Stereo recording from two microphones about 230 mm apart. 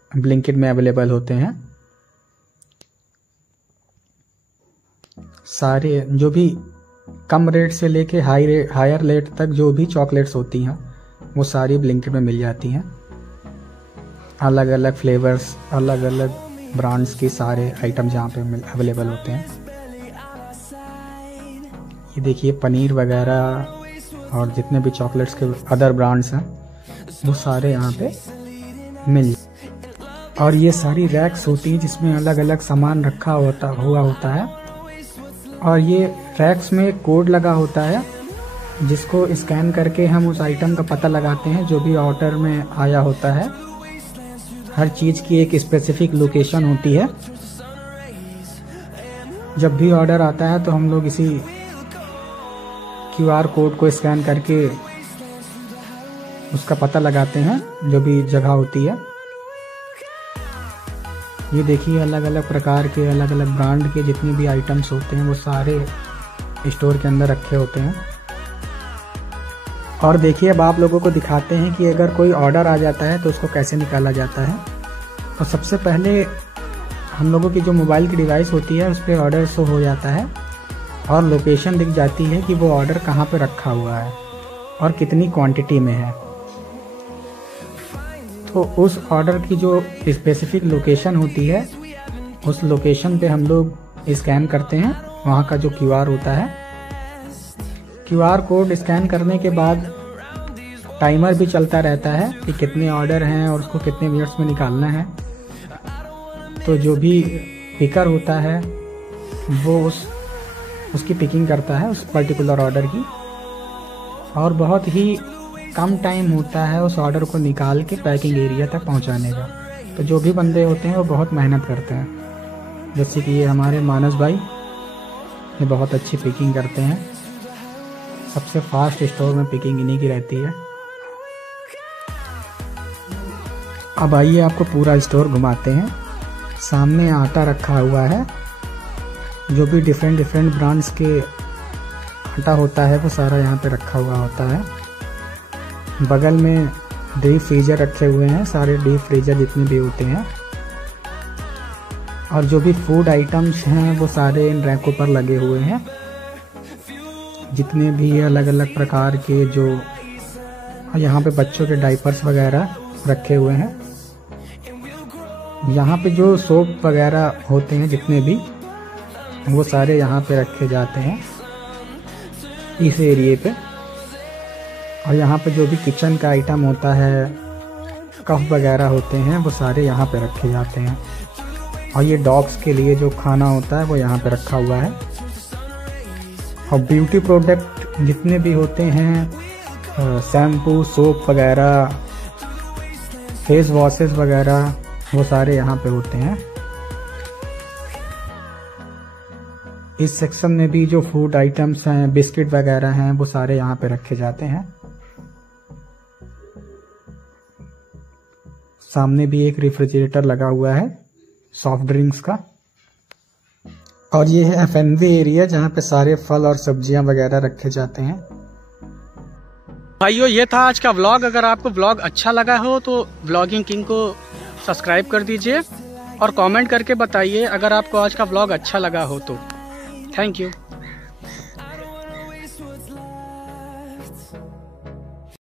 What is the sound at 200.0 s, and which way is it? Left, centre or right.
Speech, centre.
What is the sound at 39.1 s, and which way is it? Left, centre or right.
Speech, centre.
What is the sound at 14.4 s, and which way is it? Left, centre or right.
A man's voice, centre.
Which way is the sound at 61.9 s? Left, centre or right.
Centre.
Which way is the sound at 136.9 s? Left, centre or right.
Centre.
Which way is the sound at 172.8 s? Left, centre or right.
Centre.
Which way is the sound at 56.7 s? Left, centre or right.
Centre.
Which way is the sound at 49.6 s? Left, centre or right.
Centre.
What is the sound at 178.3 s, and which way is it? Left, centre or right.
Speech, centre.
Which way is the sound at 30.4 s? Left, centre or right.
Centre.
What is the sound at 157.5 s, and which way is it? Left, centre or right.
Speech, centre.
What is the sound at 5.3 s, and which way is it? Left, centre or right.
Speech, centre.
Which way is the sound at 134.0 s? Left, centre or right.
Centre.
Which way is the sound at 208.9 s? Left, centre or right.
Centre.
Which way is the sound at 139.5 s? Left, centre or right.
Centre.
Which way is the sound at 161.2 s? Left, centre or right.
Centre.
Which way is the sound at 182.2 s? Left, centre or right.
Centre.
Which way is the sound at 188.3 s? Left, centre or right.
Centre.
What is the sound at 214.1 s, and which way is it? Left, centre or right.
Speech, centre.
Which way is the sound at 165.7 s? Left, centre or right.
Centre.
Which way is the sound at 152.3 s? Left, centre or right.
Centre.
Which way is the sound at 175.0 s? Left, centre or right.
Centre.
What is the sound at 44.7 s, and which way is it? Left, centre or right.
Speech, centre.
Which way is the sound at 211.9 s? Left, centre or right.
Centre.